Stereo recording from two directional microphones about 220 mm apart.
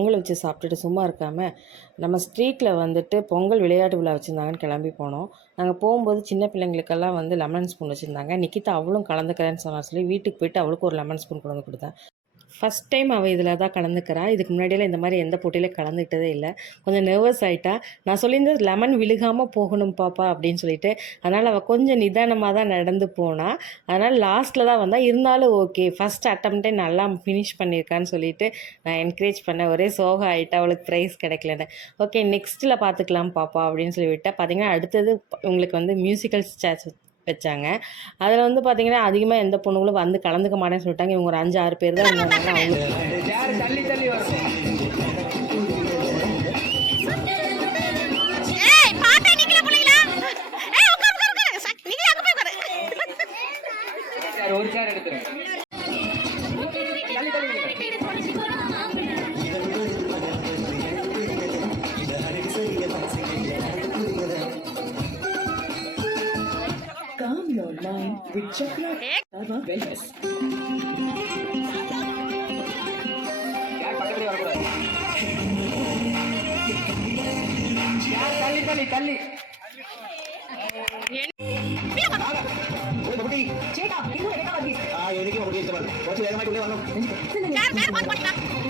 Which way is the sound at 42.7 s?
15° right (ahead or behind).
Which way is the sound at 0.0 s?
35° right (ahead or behind).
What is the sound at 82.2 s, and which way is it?
Music, 15° right (ahead or behind).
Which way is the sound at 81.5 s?
15° right (ahead or behind).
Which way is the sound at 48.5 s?
Centre (ahead or behind).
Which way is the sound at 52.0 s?
5° left (ahead or behind).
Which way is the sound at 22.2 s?
30° right (ahead or behind).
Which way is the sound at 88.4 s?
15° right (ahead or behind).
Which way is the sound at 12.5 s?
35° right (ahead or behind).